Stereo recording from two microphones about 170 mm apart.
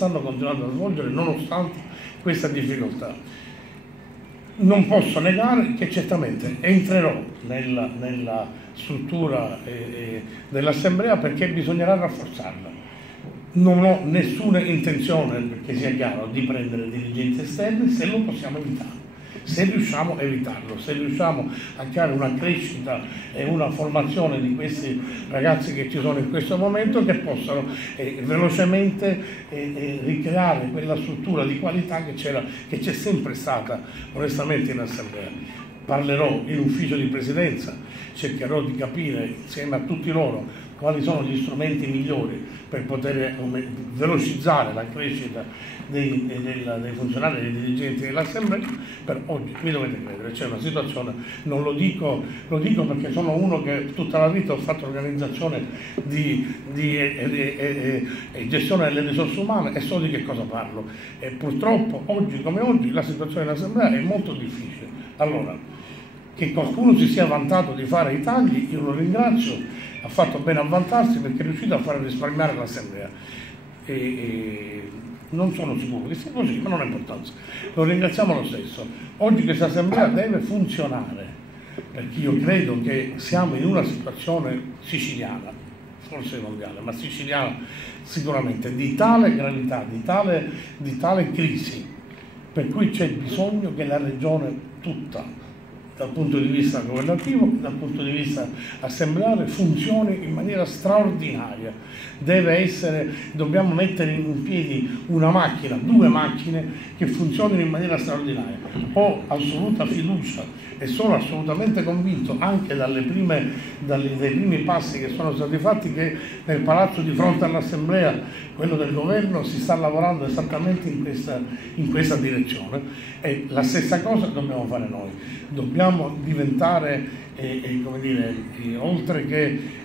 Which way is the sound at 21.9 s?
25° left (ahead or behind).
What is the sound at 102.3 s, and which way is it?
A man's voice, 25° left (ahead or behind).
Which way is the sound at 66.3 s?
25° left (ahead or behind).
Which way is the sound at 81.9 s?
20° left (ahead or behind).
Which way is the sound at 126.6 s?
25° left (ahead or behind).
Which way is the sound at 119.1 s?
25° left (ahead or behind).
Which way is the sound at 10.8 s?
20° left (ahead or behind).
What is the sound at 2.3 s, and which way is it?
A man's voice, 25° left (ahead or behind).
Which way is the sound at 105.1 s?
25° left (ahead or behind).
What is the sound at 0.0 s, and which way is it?
A man's voice, 20° left (ahead or behind).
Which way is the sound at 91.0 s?
25° left (ahead or behind).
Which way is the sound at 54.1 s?
20° left (ahead or behind).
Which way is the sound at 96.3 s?
20° left (ahead or behind).